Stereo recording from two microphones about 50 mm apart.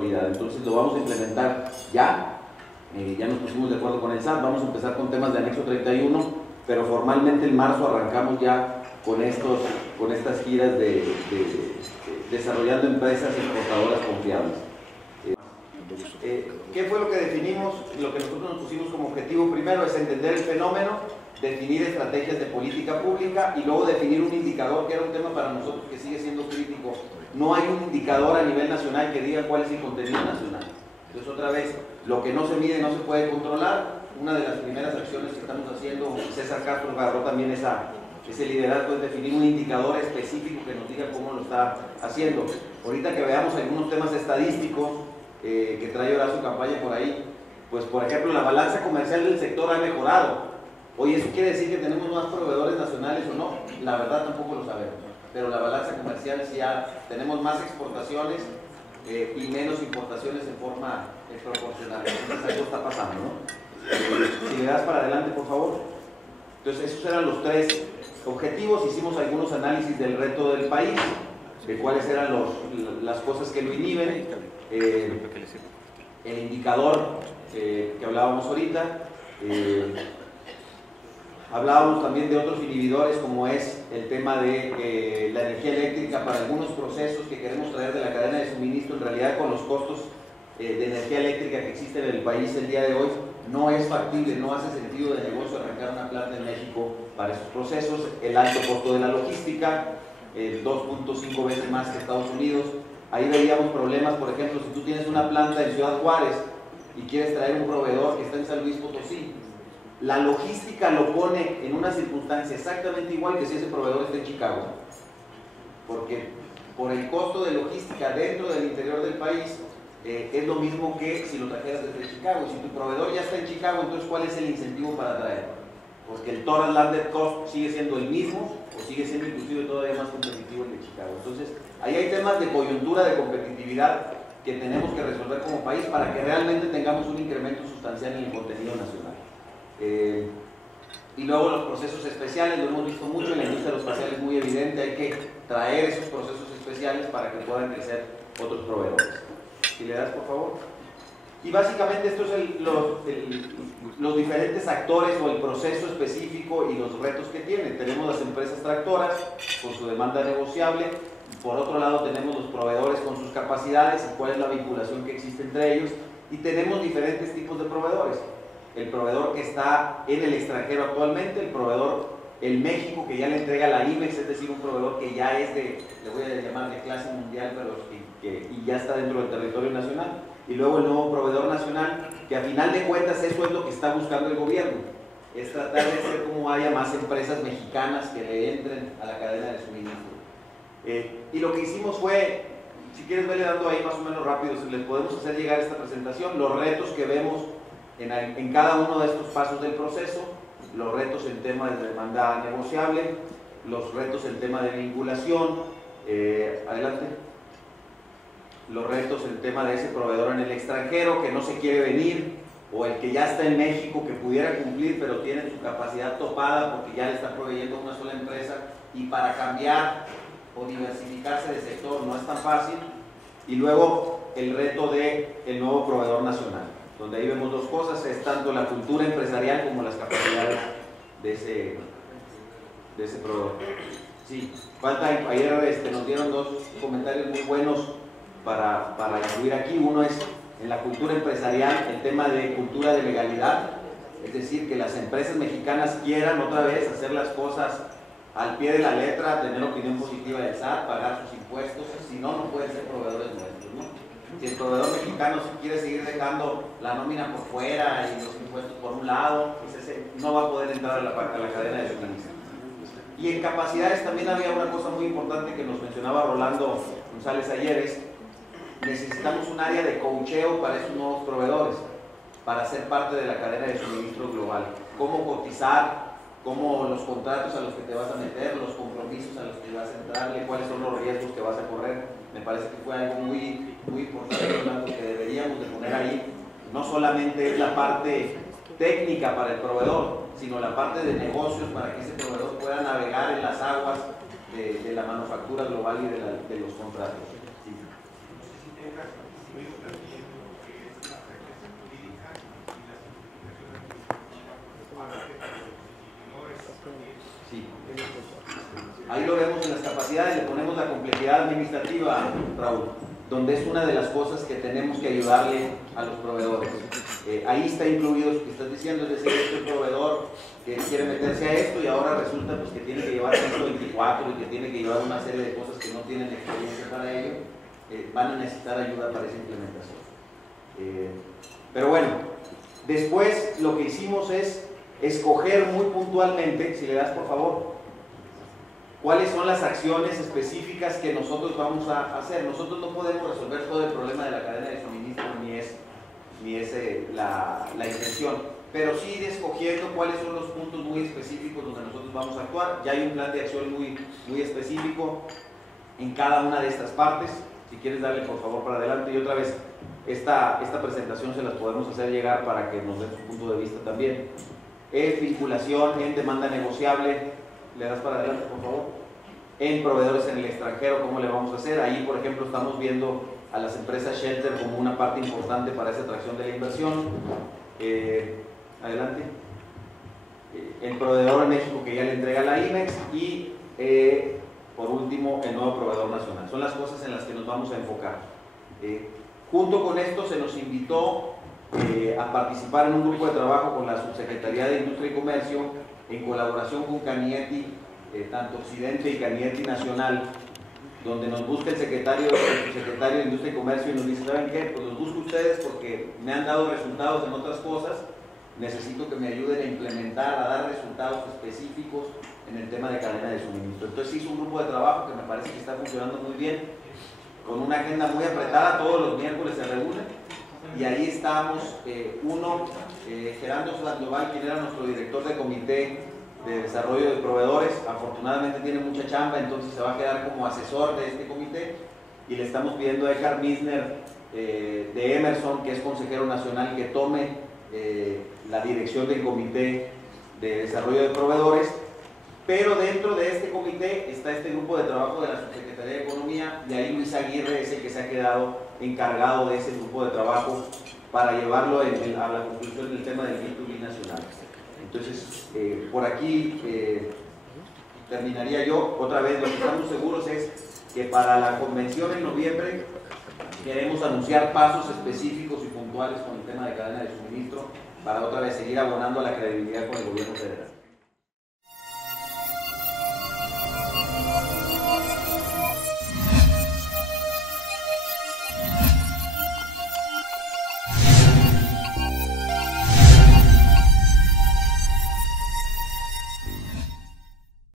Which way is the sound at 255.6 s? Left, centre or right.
Centre.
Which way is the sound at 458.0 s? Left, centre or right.
Centre.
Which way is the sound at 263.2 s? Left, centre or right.
Centre.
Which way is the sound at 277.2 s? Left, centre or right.
Centre.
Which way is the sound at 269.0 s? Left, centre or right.
Centre.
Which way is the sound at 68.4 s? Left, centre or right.
Centre.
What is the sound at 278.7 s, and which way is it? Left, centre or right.
A man's voice, centre.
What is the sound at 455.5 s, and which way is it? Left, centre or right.
A man's voice, centre.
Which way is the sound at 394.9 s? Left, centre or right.
Centre.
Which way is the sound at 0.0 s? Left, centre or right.
Centre.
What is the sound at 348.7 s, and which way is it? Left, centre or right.
A man's voice, centre.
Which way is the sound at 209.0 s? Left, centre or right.
Centre.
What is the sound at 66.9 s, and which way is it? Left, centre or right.
A man's voice, centre.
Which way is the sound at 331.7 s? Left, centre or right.
Centre.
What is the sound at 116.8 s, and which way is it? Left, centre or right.
A man's voice, centre.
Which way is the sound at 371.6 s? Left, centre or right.
Centre.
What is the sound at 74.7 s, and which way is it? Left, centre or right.
A man's voice, centre.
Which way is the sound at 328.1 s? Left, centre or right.
Centre.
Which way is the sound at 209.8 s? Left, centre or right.
Centre.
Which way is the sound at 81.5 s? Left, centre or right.
Centre.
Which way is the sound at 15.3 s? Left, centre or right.
Centre.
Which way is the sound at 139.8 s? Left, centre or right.
Centre.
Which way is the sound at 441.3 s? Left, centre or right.
Centre.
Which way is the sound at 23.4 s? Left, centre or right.
Centre.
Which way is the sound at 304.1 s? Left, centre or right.
Right.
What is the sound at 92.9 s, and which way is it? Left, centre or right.
A man's voice, centre.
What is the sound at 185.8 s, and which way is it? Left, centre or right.
A man's voice, centre.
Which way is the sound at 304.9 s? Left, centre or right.
Centre.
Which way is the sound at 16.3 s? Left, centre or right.
Centre.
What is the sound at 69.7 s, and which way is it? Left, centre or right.
A man's voice, centre.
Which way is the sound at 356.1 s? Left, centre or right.
Centre.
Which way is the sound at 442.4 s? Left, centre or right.
Centre.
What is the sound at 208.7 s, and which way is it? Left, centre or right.
A man's voice, centre.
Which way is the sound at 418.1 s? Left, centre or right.
Centre.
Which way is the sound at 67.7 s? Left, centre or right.
Centre.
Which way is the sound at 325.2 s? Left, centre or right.
Centre.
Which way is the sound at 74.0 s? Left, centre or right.
Centre.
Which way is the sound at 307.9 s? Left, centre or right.
Centre.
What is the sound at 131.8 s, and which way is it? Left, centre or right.
A man's voice, centre.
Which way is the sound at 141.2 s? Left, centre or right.
Centre.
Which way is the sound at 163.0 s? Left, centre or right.
Centre.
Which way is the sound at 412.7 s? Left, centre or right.
Centre.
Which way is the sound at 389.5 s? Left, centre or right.
Centre.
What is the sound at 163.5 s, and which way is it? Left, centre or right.
Speech, centre.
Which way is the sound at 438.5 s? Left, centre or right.
Centre.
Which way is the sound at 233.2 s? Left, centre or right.
Centre.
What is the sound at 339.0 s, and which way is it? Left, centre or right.
Speech, centre.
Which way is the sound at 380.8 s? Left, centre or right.
Centre.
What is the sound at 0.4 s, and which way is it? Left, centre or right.
A man's voice, centre.